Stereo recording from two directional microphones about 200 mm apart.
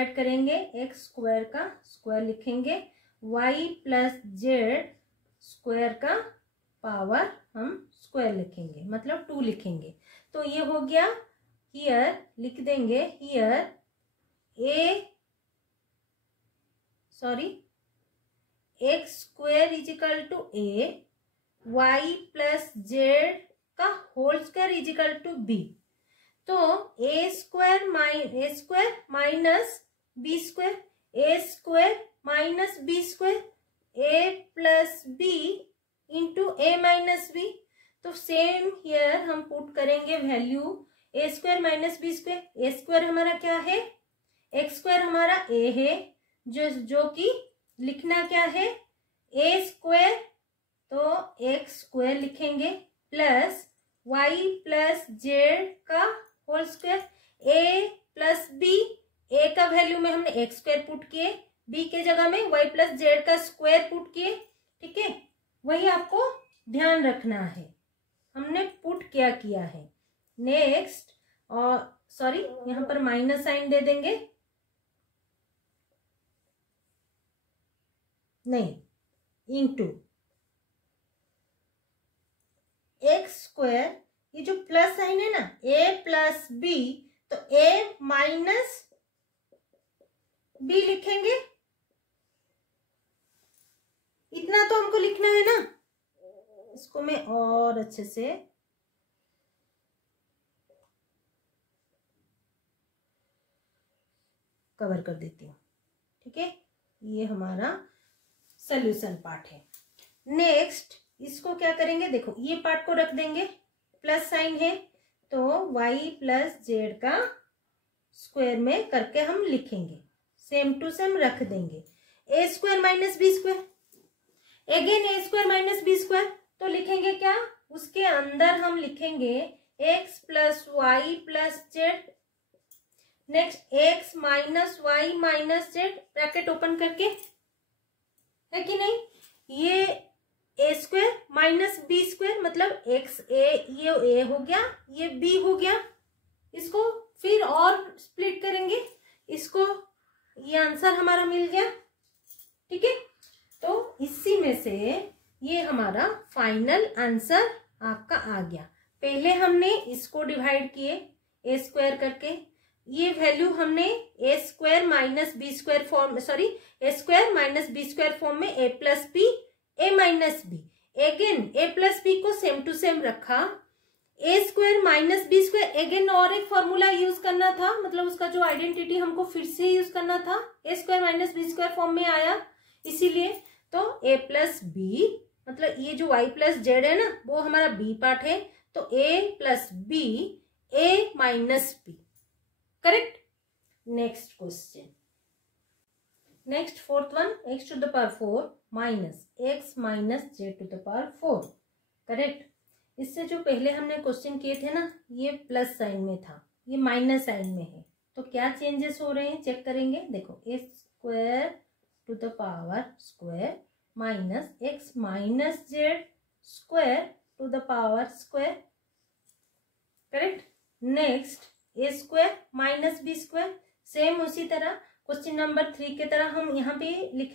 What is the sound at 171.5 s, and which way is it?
A woman's voice, 50° left (ahead or behind).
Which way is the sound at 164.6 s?
55° left (ahead or behind).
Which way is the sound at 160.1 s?
50° left (ahead or behind).